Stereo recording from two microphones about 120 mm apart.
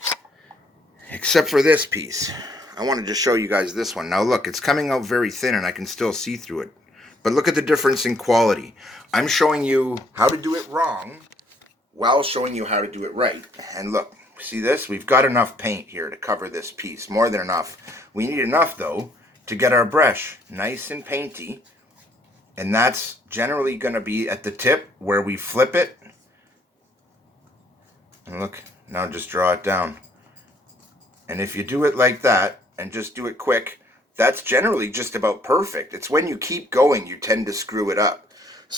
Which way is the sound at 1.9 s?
25° right (ahead or behind).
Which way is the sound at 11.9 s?
40° right (ahead or behind).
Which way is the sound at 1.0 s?
10° left (ahead or behind).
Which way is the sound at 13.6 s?
30° right (ahead or behind).